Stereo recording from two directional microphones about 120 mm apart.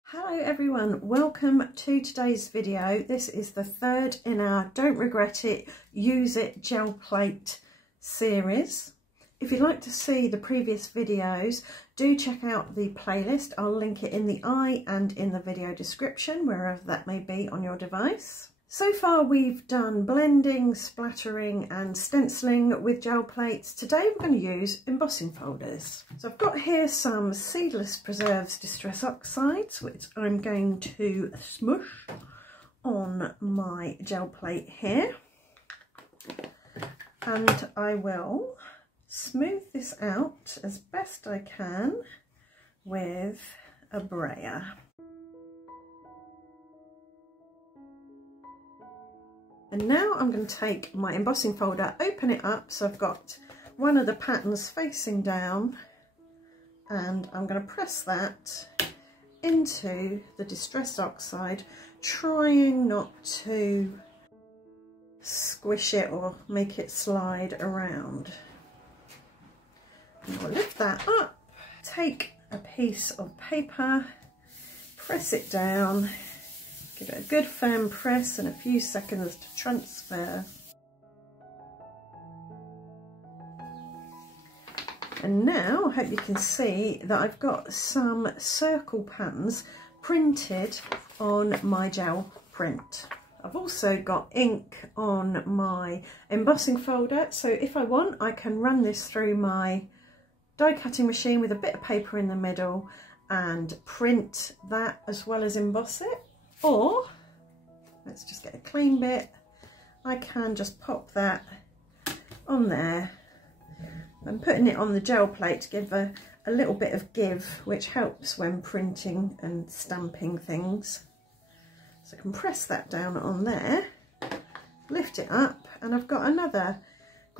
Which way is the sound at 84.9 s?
30° left (ahead or behind).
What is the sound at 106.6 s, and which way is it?
Speech, 50° left (ahead or behind).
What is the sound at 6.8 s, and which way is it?
Speech, 35° left (ahead or behind).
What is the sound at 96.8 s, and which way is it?
Speech, 50° left (ahead or behind).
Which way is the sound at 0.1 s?
25° left (ahead or behind).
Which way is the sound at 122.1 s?
30° left (ahead or behind).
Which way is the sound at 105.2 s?
40° left (ahead or behind).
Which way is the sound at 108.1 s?
25° left (ahead or behind).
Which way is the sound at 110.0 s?
30° left (ahead or behind).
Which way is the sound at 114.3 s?
25° left (ahead or behind).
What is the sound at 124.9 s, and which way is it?
Speech, 30° left (ahead or behind).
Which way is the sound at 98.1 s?
25° left (ahead or behind).